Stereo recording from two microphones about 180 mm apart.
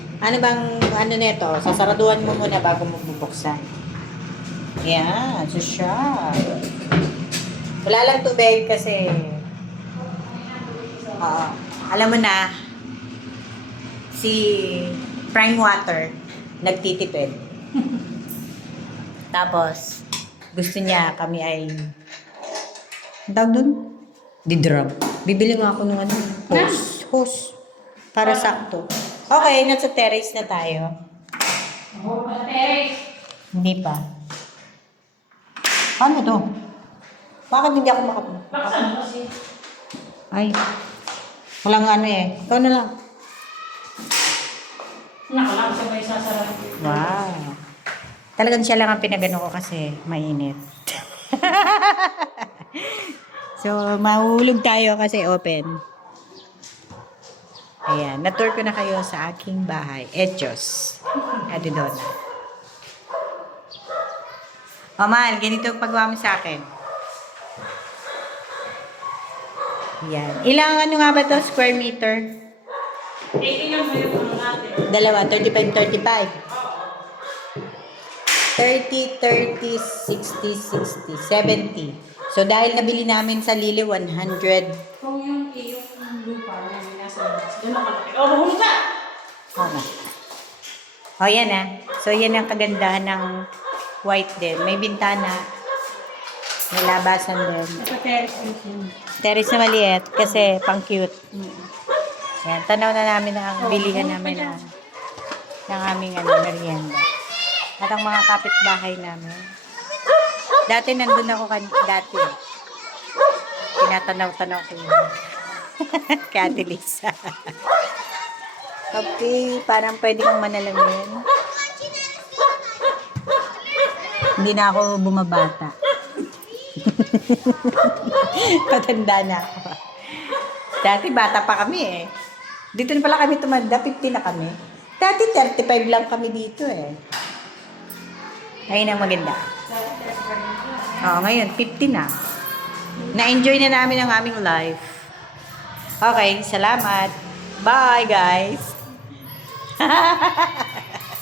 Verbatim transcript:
Ano bang, ano nito? Sasaraduhan mo muna bago mo bubuksan. Yan, so siya. Wala lang tubig kasi, uh, alam mo na, si Prime Water, nagtitipid. Tapos, gusto niya kami ay, ang tawag dun? Di-drop. Bibili nga ako ng ano, hose. Hose. Para sakto. Okay, nasa terrace na tayo. Oo, oh, terrace. Hindi pa. Paano to? Bakit hindi ako makapunta? Baksan kasi. Ay. Walang ano eh. Ikaw na lang. Nakalang sabay sasarap. Wow. Talagang siya lang ang pinagano ko kasi mainit. So, mahulog tayo kasi open. Ayan, na-tour ko na kayo sa aking bahay. Echos. Ate Donna. O, Mal, ganito ang pagawa mo sa akin. Ayan. Ilang ano nga ba ito? Square meter? eighty lang ba yung ano natin? Dalawa, thirty-five, thirty-five. thirty, thirty, sixty, sixty, seventy. So, dahil nabili namin sa Lili, one hundred. Kung yung iyong lupa na nasa labas, doon nakalaki. O, mahulog ka! Oo. O, yan ah. So, yan ang kagandahan ng white din. May bintana. May labasan din. Ito terrace din. Terrace na maliit kasi pang cute. Yan. Tanaw na namin ang bilihan namin na ng aming ano, merienda. At ang mga kapitbahay namin. Dati nandun ako kan dati. Tinatanaw-tanaw ko yun. Kay Ate Lisa. Okay, parang pwede kang manalamin. Hindi na ako bumabata. Patanda na ako. Dati bata pa kami eh. Dito na pala kami tumanda, fifty na kami. Dati thirty-five lang kami dito eh. Ayun ang maganda. Oo, ngayon, fifty na. Na-enjoy na namin ang aming life. Okay, salamat. Bye, guys.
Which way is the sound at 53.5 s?
15° left (ahead or behind).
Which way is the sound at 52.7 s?
10° left (ahead or behind).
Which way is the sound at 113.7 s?
10° right (ahead or behind).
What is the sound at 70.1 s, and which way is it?
A woman's voice, 10° left (ahead or behind).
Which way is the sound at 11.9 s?
10° left (ahead or behind).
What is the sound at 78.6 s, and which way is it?
A woman's voice, 20° left (ahead or behind).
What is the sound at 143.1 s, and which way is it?
A woman's voice, 5° left (ahead or behind).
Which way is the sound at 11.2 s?
25° left (ahead or behind).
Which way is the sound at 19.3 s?
15° right (ahead or behind).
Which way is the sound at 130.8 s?
5° left (ahead or behind).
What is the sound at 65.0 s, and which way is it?
A woman's voice, 5° right (ahead or behind).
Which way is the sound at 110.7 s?
5° right (ahead or behind).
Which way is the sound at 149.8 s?
10° left (ahead or behind).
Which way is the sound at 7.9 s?
25° left (ahead or behind).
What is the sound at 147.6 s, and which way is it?
A woman's voice, 5° right (ahead or behind).